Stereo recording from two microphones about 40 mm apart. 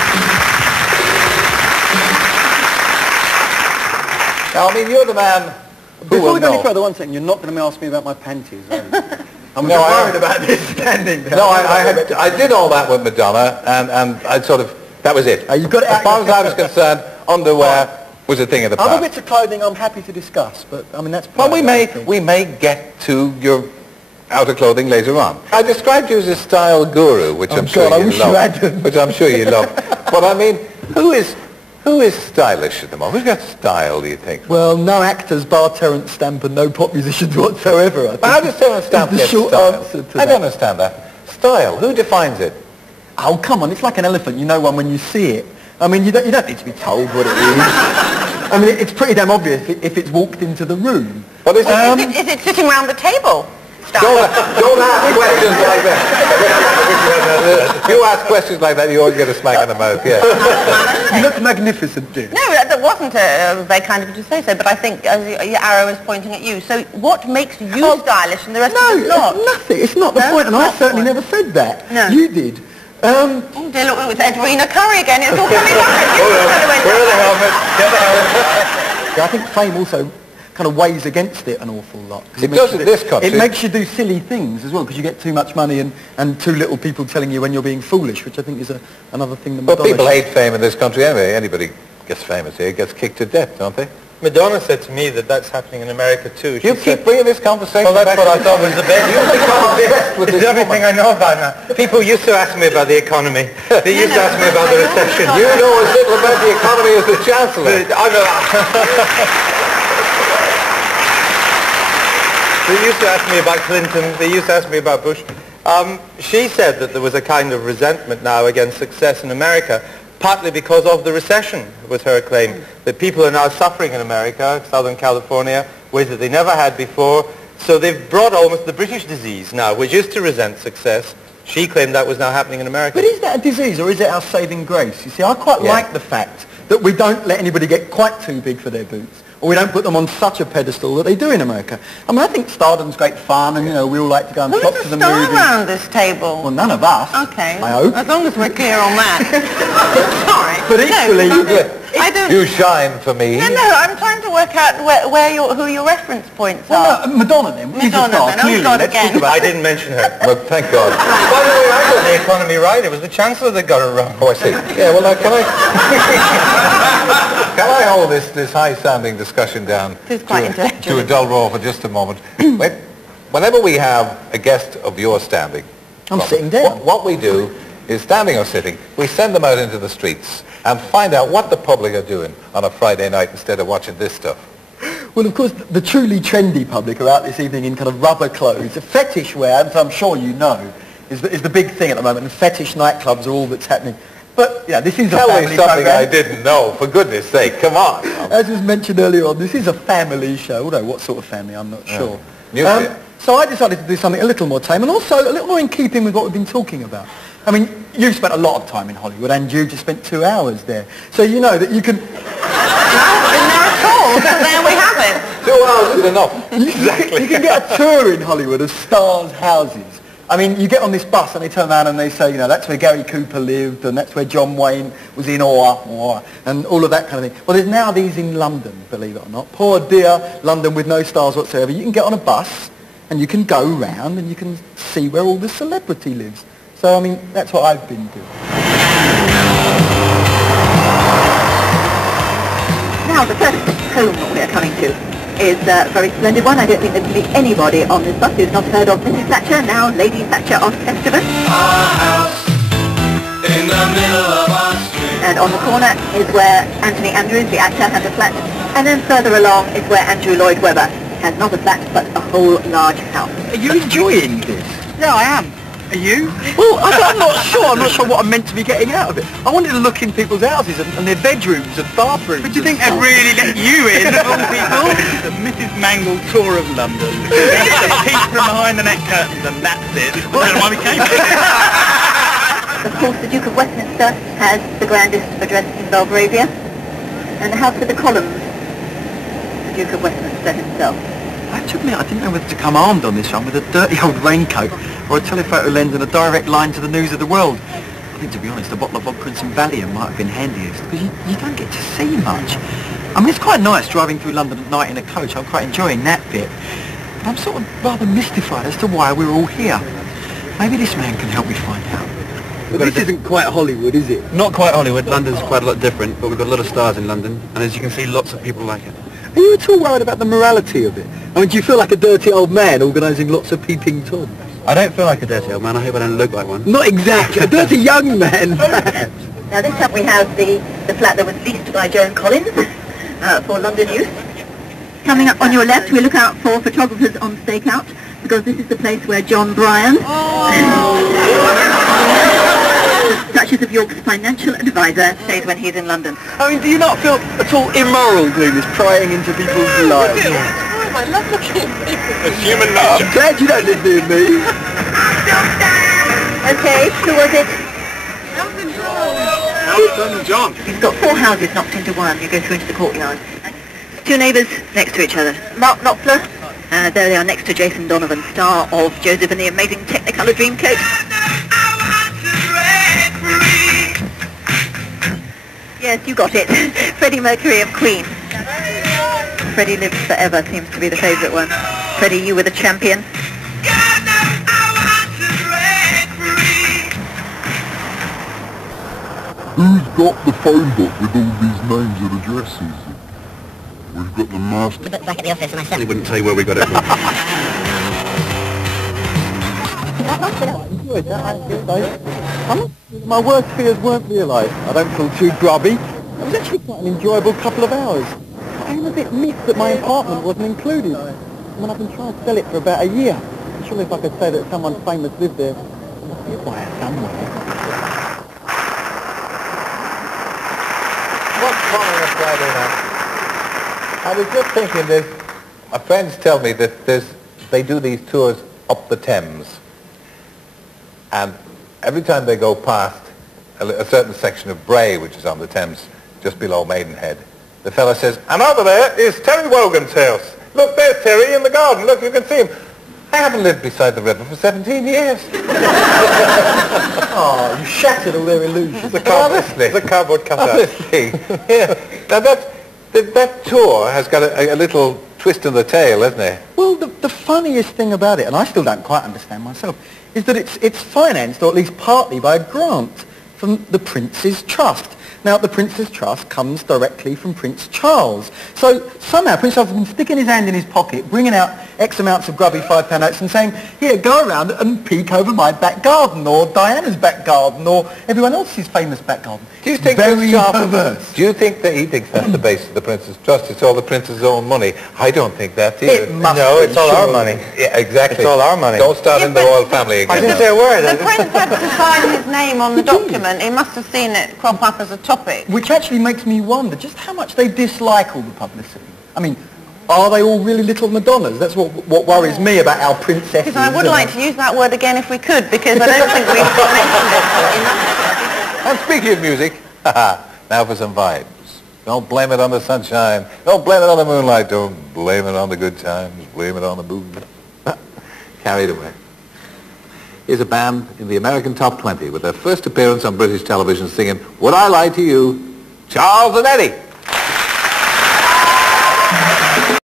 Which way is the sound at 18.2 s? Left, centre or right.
Centre.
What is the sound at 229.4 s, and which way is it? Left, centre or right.
A man's voice, centre.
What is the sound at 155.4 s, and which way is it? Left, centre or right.
A man's voice, centre.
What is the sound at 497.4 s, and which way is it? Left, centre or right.
Speech, centre.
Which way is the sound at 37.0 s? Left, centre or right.
Centre.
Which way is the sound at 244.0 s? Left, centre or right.
Centre.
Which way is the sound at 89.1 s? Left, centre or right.
Centre.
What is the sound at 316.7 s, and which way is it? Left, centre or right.
Speech, centre.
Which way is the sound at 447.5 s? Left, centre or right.
Centre.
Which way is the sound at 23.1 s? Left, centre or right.
Centre.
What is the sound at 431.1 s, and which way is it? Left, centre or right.
A man's voice, centre.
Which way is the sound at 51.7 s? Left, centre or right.
Centre.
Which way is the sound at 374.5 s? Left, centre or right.
Centre.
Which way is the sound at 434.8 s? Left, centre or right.
Centre.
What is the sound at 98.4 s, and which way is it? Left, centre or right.
A man's voice, centre.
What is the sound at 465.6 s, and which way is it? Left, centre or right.
A woman's voice, centre.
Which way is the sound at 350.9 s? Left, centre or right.
Centre.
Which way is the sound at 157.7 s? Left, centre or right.
Centre.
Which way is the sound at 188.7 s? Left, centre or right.
Centre.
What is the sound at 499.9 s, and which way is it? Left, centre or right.
Speech, centre.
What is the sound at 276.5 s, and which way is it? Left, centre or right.
Speech, centre.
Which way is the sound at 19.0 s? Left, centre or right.
Centre.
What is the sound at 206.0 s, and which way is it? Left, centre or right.
A man's voice, centre.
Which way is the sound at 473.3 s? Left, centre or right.
Centre.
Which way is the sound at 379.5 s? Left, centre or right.
Centre.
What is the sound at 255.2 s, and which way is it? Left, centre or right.
Music, centre.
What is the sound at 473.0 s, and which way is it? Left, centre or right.
A woman's voice, centre.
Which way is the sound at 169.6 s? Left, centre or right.
Centre.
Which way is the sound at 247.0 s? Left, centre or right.
Centre.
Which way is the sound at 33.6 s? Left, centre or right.
Centre.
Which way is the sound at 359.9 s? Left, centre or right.
Centre.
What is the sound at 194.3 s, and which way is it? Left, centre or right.
A man's voice, centre.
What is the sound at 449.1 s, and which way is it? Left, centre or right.
A man's voice, centre.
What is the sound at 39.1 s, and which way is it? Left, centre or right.
Speech, centre.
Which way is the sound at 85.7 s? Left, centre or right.
Centre.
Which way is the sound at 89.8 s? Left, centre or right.
Centre.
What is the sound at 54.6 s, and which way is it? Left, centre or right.
Speech, centre.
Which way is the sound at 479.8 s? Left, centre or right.
Centre.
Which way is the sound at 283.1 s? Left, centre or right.
Centre.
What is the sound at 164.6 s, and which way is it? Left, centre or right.
A man's voice, centre.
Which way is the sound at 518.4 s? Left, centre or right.
Centre.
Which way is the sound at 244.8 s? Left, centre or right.
Centre.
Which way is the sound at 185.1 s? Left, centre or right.
Centre.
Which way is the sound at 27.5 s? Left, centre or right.
Centre.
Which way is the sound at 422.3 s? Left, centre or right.
Centre.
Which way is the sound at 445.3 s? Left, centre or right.
Centre.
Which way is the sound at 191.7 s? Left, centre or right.
Centre.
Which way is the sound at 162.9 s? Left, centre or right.
Centre.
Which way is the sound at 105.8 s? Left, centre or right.
Centre.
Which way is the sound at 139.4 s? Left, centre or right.
Centre.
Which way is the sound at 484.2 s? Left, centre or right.
Centre.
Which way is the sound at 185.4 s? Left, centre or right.
Centre.